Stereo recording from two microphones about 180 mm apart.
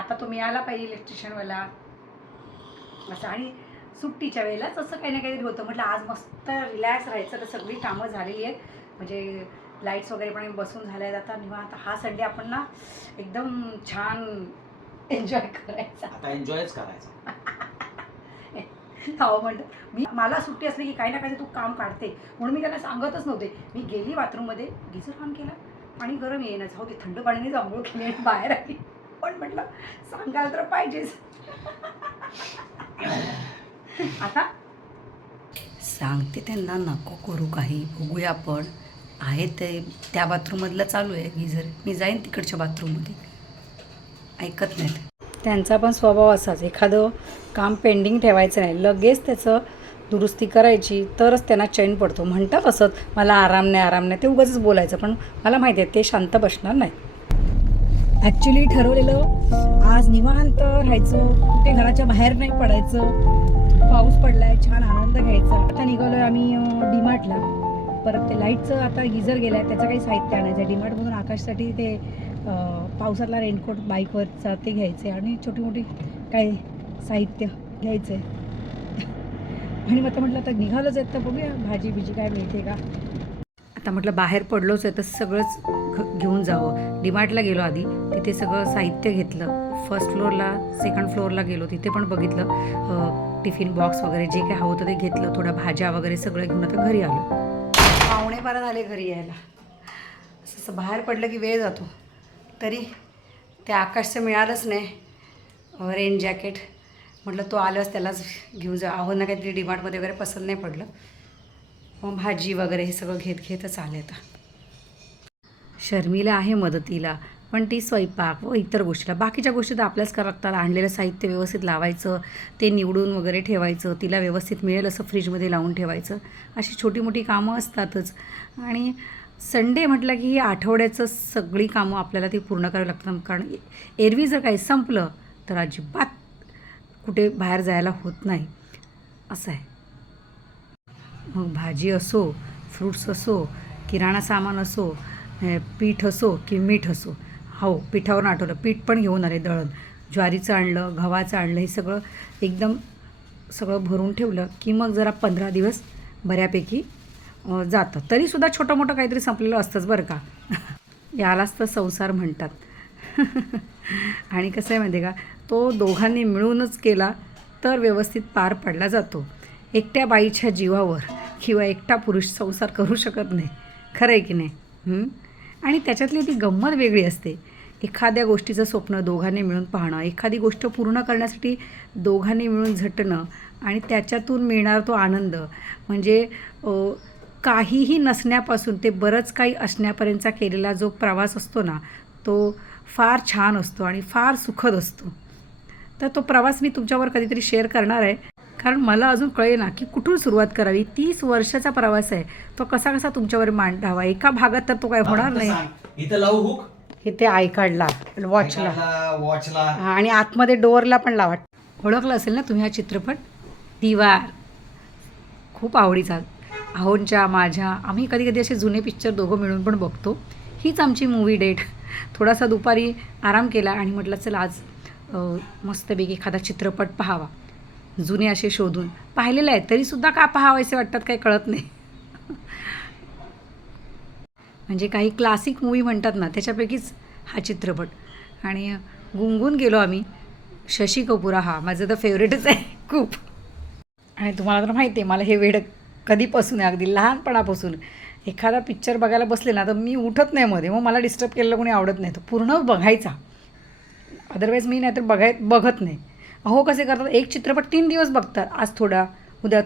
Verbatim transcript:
आता तुम्ही आला पाहिजे इलेक्ट्रिशियनवाला असं. आणि सुट्टीच्या वेळेलाच असं काही ना काहीतरी होतं. म्हटलं आज मस्त रिलॅक्स राहायचं. तर सगळी कामं झालेली आहेत, म्हणजे लाईट्स वगैरे पण बसून झाल्या जातात निवांत. आता हा संडे आपण ना एकदम छान एन्जॉय करायचा. आता एन्जॉयच करायचा. हो म्हणतो मी, मला सुट्टी असली की काही ना काही तू काम काढते म्हणून मी त्यांना सांगतच नव्हते. मी गेली बाथरूममध्ये, गिझर ऑन केला, पाणी गरम येईनच, हो ते थंड पाण्याने आंघोळ केली आणि बाहेर आली. पण म्हटलं सांगायला तर पाहिजेच. आता सांगते त्यांना नको करू काही, बघूया आपण. आहे ते त्या बाथरूममधलं चालू आहे गिझर, मी जाईन तिकडच्या बाथरूममध्ये. ऐकत नाहीत. त्यांचा पण स्वभाव असाच, एखादं काम पेंडिंग ठेवायचं नाही, लगेच त्याचं दुरुस्ती करायची तरच त्यांना चैन पडतो. म्हणतात असंच मला आराम नाही आराम नाही, ते उगाचच बोलायचं, पण मला माहिती आहे ते शांत बसणार नाही. ॲक्च्युली ठरवलेलं आज निवांत राहायचं, कुठे घराच्या बाहेर नाही पडायचं, पाऊस पडलाय छान आनंद घ्यायचा. आता निघालो आहे आम्ही डीमार्टला. परत ते लाईटचं आता गिझर गेलं आहे, त्याचं काही साहित्य आणायचं आहे. डीमार्टमधून आकाशसाठी ते पावसातला रेनकोट बाईकवरचा ते घ्यायचे आणि छोटी मोठी काही साहित्य घ्यायचं आहे. आणि मग म्हटलं आता निघालोच आहेत तर बघूया भाजी बिजी काय मिळते का. आता म्हटलं बाहेर पडलोच आहे तर सगळंच घेऊन जावं. डीमार्टला गेलो आधी, तिथे सगळं साहित्य घेतलं. फर्स्ट फ्लोअरला सेकंड फ्लोअरला गेलो, तिथे पण बघितलं टिफिन बॉक्स वगैरे जे काय हवं होतं ते घेतलं. थोड्या भाज्या वगैरे सगळं घेऊन आता घरी आलो. पावणे बारा झाले घरी यायला. असं बाहेर पडलं की वेळ जातो. तरी त्या आकाशचं मिळालंच नाही रेन जॅकेट. म्हटलं तो आल्यास त्यालाच घेऊन जा. आव्हांना काहीतरी डीमार्टमध्ये वगैरे पसंत नाही पडलं. मग भाजी वगैरे हे सगळं घेत घेतच आले. आता शर्मीला आहे मदतीला, पण ती स्वयंपाक व इतर गोष्टीला, बाकीच्या गोष्टी तर आपल्याच करावं लागतात. आणलेलं साहित्य व्यवस्थित लावायचं, ते निवडून वगैरे ठेवायचं, तिला व्यवस्थित मिळेल असं फ्रीजमध्ये लावून ठेवायचं. अशी छोटी मोठी कामं असतातच. आणि संडे म्हटलं की आठवड्याचं सगळी कामं आपल्याला ती पूर्ण करावी लागतात. कारण एरवी जर काही संपलं तर अजिबात कुठे बाहेर जायला होत नाही असं आहे. मग भाजी असो, फ्रूट्स असो, किराणा सामान असो, पीठ असो की मीठ असो. हो, पिठावरून आठवलं, पीठ पण घेऊन आले दळण. ज्वारीचं आणलं, गव्हाचं आणलं, हे सगळं एकदम सगळं भरून ठेवलं की मग जरा पंधरा दिवस बऱ्यापैकी जातं. तरीसुद्धा छोटं मोठं काहीतरी संपलेलं असतंच बरं का. यालाच तर संसार म्हणतात. आणि कसं आहे माहिती आहे का, तो दोघांनी मिळूनच केला तर व्यवस्थित पार पडला जातो. एकट्या बाईच्या जीवावर किंवा एकटा पुरुष संसार करू शकत नाही. खरं आहे की नाही. आणि त्याच्यातली ती गंमत वेगळी असते. एखाद्या गोष्टीचं स्वप्न दोघांनी मिळून पाहणं, एखादी गोष्ट पूर्ण करण्यासाठी दोघांनी मिळून झटणं आणि त्याच्यातून मिळणारा तो आनंद, म्हणजे काहीही नसण्यापासून ते बरंच काही असण्यापर्यंतचा केलेला जो प्रवास असतो ना, तो फार छान असतो आणि फार सुखद असतो. तर तो प्रवास मी तुमच्यावर कधीतरी शेअर करणार आहे. कारण मला अजून कळे ना की कुठून सुरुवात करावी. तीस वर्षाचा प्रवास आहे, तो कसा कसा तुमच्यावर मांडावा. एका भागात तर तो काय होणार नाही. इथे लावू हुक, इथे आय कार्डला, वॉचला वॉचला आणि आतमध्ये डोअरला पण लावा. ओळखलं असेल ना तुम्ही हा चित्रपट, दिवार. खूप आवडीचा. आहोंच्या माझ्या, आम्ही कधी कधी असे जुने पिक्चर दोघं मिळून पण बघतो. हीच आमची मूवी डेट. थोडासा दुपारी आराम केला आणि म्हटलं चल आज मस्तपैकी एखादा चित्रपट पाहावा. जुने असे शोधून पाहिलेले आहेत, तरीसुद्धा का पाहावेसे वाटतात काही कळत नाही. म्हणजे काही क्लासिक मूवी म्हणतात ना, त्याच्यापैकीच हा चित्रपट. आणि गुंगून गेलो आम्ही. शशी कपूर हा माझं तर फेवरेटच आहे खूप. आणि तुम्हाला तर माहिती आहे मला हे वेड कधीपासून आहे, अगदी लहानपणापासून. एखादा पिक्चर बघायला बसले ना तर मी उठत नाही मध्ये, मग मला डिस्टर्ब केलेलं कोणी आवडत नाही. तो पूर्ण बघायचा, अदरवाईज मी नाही तर बघाय बघत नाही. अहो कसे करतात, एक चित्रपट तीन दिवस बघतात. आज थोडा, उद्या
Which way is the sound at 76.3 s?
15° left (ahead or behind).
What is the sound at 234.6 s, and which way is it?
A woman's voice, 5° right (ahead or behind).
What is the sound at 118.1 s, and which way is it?
Speech, 15° right (ahead or behind).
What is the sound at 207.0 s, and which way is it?
Speech, 10° right (ahead or behind).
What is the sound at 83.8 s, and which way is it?
Speech, 10° right (ahead or behind).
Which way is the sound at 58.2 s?
15° left (ahead or behind).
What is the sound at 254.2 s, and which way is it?
A woman's voice, 10° right (ahead or behind).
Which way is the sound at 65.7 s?
15° left (ahead or behind).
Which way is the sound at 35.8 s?
10° right (ahead or behind).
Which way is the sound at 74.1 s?
15° left (ahead or behind).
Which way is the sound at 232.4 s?
10° right (ahead or behind).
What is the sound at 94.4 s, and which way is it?
Speech, 10° right (ahead or behind).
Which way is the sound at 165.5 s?
10° right (ahead or behind).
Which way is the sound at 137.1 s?
10° right (ahead or behind).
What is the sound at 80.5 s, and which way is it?
Speech, 15° left (ahead or behind).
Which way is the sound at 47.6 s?
10° right (ahead or behind).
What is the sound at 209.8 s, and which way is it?
Speech, centre (ahead or behind).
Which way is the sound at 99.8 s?
5° left (ahead or behind).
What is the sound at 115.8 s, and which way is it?
Speech, 10° right (ahead or behind).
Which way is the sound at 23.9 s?
10° left (ahead or behind).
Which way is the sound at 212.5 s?
5° right (ahead or behind).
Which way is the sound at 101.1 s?
5° left (ahead or behind).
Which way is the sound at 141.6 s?
10° right (ahead or behind).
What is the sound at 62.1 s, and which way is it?
Speech, 15° left (ahead or behind).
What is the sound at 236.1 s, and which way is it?
A woman's voice, centre (ahead or behind).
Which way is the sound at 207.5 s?
10° left (ahead or behind).